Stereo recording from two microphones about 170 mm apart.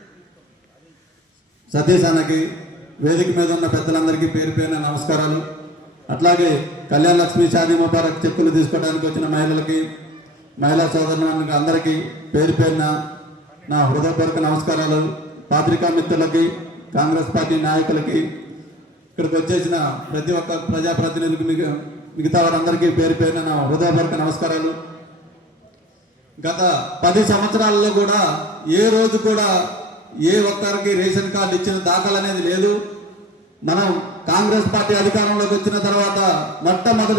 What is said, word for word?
సతీశానికి, వేదిక మీద ఉన్న పెద్దలందరికీ పేరు పేరున నమస్కారాలు. అట్లాగే కళ్యాణ లక్ష్మి షాదీ ముబారక్ చెక్కులు తీసుకోవడానికి వచ్చిన మహిళలకి, మహిళా సోదరులకు అందరికీ పేరు పేరున నా హృదయపూర్వక నమస్కారాలు. పాత్రికా మిత్రులకి, కాంగ్రెస్ పార్టీ నాయకులకి, ఇక్కడికి వచ్చేసిన ప్రతి ఒక్క ప్రజాప్రతినిధులకి, మిగతా వారందరికీ పేరు పేరున నా హృదయపూర్వక నమస్కారాలు. గత పది సంవత్సరాలలో కూడా ఏ రోజు కూడా ఏ ఒక్కరికి రేషన్ కార్డు ఇచ్చిన దాఖలు అనేది లేదు. మనం కాంగ్రెస్ పార్టీ అధికారంలోకి వచ్చిన తర్వాత మొట్టమొదటి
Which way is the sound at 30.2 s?
60° right (ahead or behind).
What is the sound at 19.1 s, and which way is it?
A man's voice, 55° right (ahead or behind).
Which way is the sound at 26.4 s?
55° right (ahead or behind).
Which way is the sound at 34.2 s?
60° right (ahead or behind).